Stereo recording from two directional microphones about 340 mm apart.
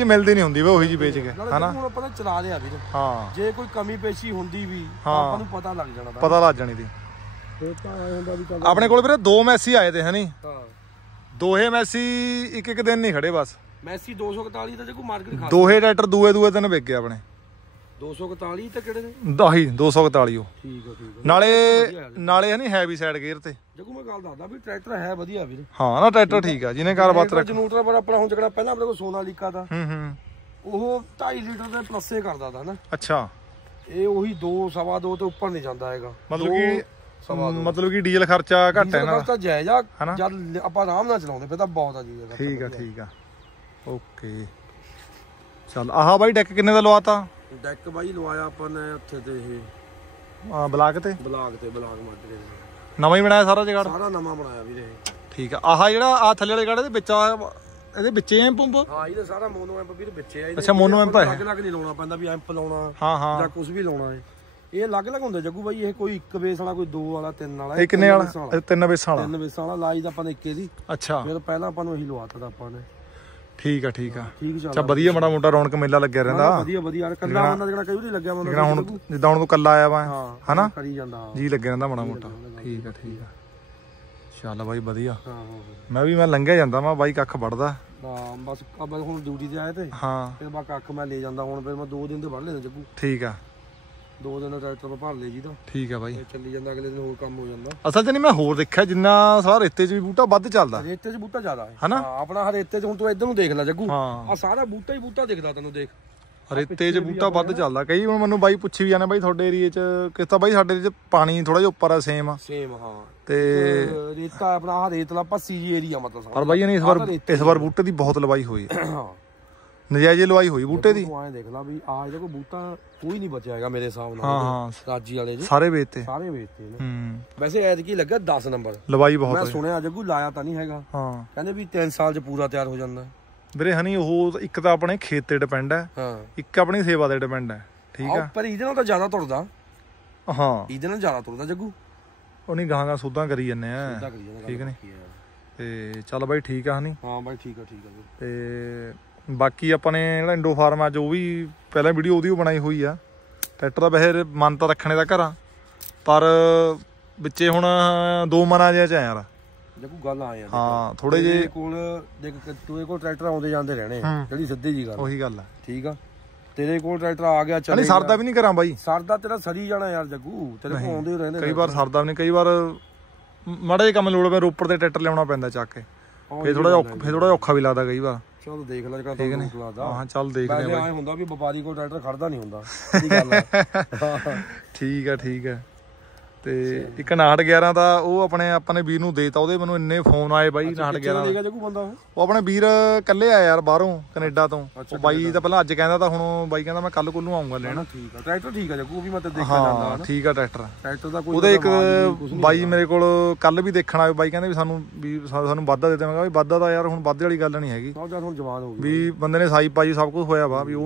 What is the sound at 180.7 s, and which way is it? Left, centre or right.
A man's voice, centre.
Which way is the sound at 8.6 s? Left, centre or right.
Centre.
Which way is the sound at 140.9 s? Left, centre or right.
Centre.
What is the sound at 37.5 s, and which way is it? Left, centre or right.
Speech, centre.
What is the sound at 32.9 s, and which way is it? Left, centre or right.
Speech, centre.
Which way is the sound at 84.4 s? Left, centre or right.
Centre.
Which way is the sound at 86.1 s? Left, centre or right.
Centre.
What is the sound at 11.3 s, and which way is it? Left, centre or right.
A man's voice, centre.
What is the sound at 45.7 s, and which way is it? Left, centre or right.
Speech, centre.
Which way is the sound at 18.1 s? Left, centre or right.
Centre.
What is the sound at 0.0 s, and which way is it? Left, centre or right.
A man's voice, centre.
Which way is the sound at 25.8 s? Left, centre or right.
Centre.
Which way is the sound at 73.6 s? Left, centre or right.
Centre.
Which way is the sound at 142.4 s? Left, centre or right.
Centre.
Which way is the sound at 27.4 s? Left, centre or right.
Right.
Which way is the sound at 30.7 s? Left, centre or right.
Centre.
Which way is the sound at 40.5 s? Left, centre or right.
Centre.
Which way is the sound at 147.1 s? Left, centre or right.
Centre.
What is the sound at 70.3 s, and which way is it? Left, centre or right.
A man's voice, centre.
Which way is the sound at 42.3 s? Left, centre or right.
Centre.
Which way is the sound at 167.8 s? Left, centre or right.
Centre.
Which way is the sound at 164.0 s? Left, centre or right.
Centre.